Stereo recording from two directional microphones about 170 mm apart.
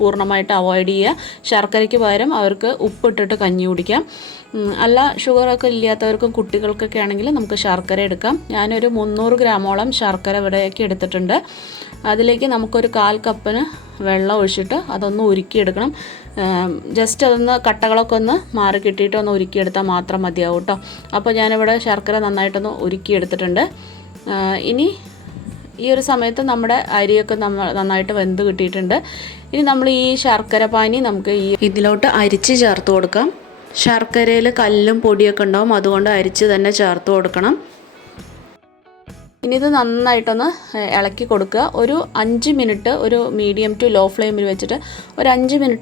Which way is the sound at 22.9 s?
30° left (ahead or behind).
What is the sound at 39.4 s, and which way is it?
A woman's voice, 20° left (ahead or behind).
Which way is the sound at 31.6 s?
55° left (ahead or behind).